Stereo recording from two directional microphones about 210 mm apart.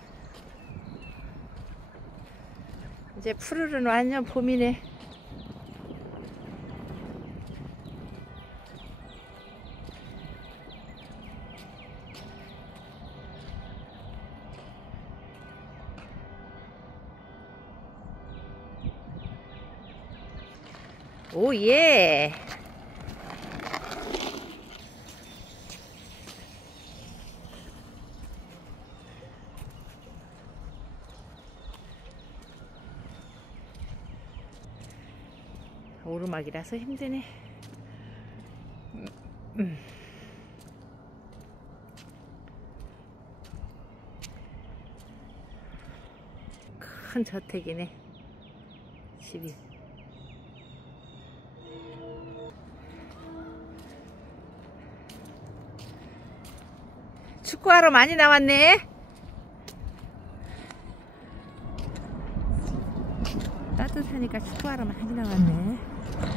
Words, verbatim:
이제 푸르르는 완전 봄이네. 오, 예. 오르막이라서 힘드네. 음, 음. 큰 저택이네, 집이. 축구하러 많이 나왔네. 따뜻하니까 축구하러 많이 나왔네.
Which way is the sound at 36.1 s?
Centre (ahead or behind).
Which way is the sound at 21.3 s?
5° left (ahead or behind).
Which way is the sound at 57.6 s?
10° left (ahead or behind).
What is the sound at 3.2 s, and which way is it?
Speech, 5° left (ahead or behind).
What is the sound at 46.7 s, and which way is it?
Speech, 10° left (ahead or behind).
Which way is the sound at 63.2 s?
5° left (ahead or behind).